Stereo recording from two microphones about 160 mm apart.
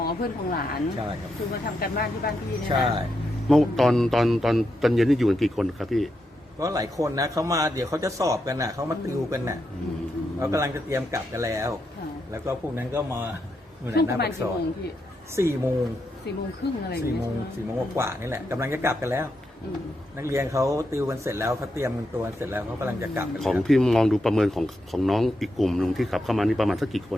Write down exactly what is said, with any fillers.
ของเพื่อนของหลานใช่ครับคือมาทำการบ้านที่บ้านพี่เนี่ยใช่เมื่อตอนตอนตอนตอนเย็นนี่อยู่กันกี่คนครับพี่ก็หลายคนนะเขามาเดี๋ยวเขาจะสอบกันน่ะเขามาติวกันน่ะเขากำลังจะเตรียมกลับกันแล้วแล้วก็พวกนั้นก็มาช่วงประมาณกี่โมงพี่สี่โมงสี่โมงครึ่งอะไรอย่างเงี้ยสี่โมงสี่โมงกว่านี่แหละกำลังจะกลับกันแล้วนักเรียนเขาติวกันเสร็จแล้วเขาเตรียมตัวเสร็จแล้วเขากำลังจะกลับของพี่มองดูประเมินของของน้องอีกกลุ่มหนึ่งที่ขับเข้ามานี่ประมาณสักกี่คน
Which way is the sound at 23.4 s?
Centre (ahead or behind).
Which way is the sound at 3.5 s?
Centre (ahead or behind).